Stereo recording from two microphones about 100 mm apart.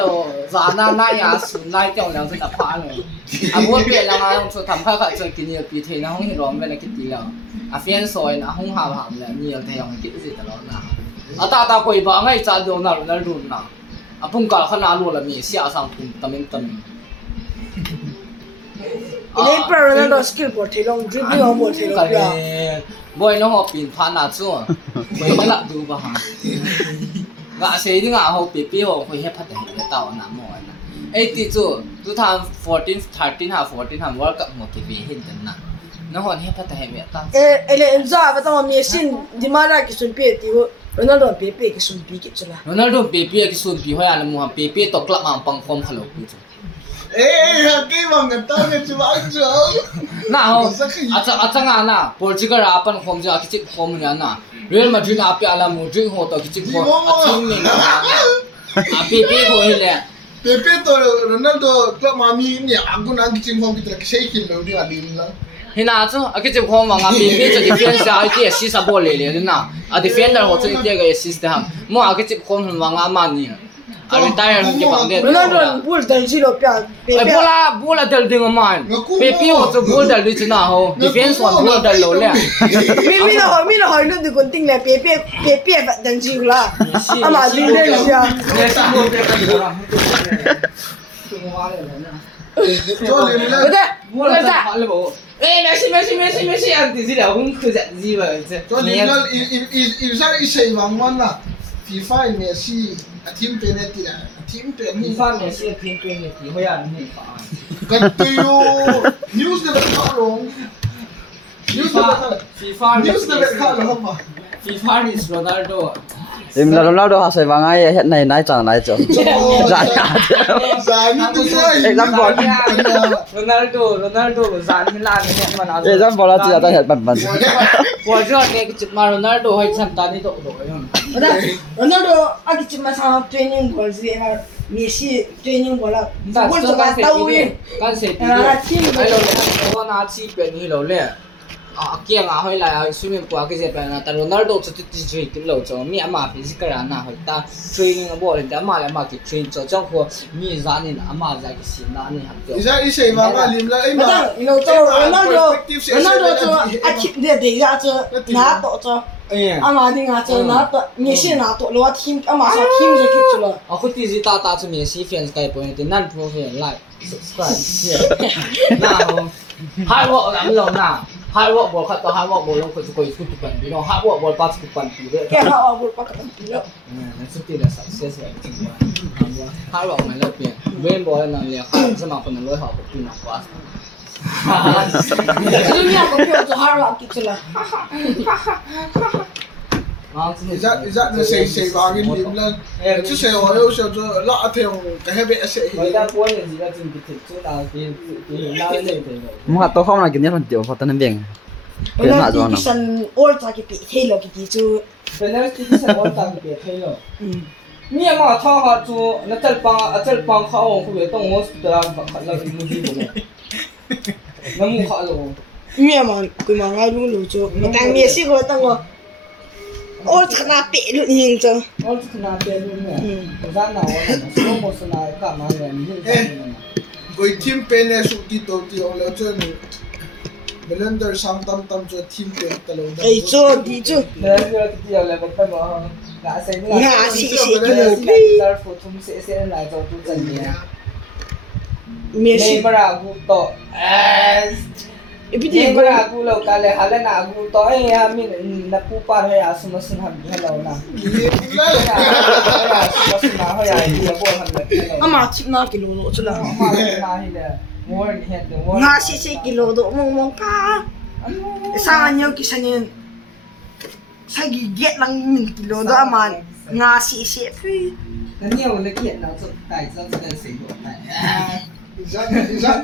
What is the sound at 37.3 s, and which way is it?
A woman's voice, 35° right (ahead or behind).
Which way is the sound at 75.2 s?
35° right (ahead or behind).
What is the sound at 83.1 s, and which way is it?
A woman's voice, 30° right (ahead or behind).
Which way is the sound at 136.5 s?
90° right.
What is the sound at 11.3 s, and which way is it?
A man's voice, 35° left (ahead or behind).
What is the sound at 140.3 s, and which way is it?
Speech, 25° right (ahead or behind).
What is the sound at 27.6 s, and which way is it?
Speech, 35° left (ahead or behind).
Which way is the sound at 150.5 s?
50° right (ahead or behind).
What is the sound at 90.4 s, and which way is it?
Speech, 10° right (ahead or behind).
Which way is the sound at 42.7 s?
50° left (ahead or behind).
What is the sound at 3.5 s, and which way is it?
A man's voice, 35° left (ahead or behind).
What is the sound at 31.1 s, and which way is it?
Speech, 40° left (ahead or behind).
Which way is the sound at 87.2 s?
30° right (ahead or behind).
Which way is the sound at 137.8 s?
70° right (ahead or behind).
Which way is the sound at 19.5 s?
35° right (ahead or behind).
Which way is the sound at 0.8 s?
40° left (ahead or behind).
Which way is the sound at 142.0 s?
30° right (ahead or behind).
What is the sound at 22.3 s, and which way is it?
A man's voice, 40° left (ahead or behind).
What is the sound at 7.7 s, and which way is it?
A man's voice, 40° left (ahead or behind).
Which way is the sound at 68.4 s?
5° left (ahead or behind).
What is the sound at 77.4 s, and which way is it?
A man's voice, 15° left (ahead or behind).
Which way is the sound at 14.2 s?
40° left (ahead or behind).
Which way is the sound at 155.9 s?
55° right (ahead or behind).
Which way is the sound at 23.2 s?
40° left (ahead or behind).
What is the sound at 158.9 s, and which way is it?
Speech, 75° right (ahead or behind).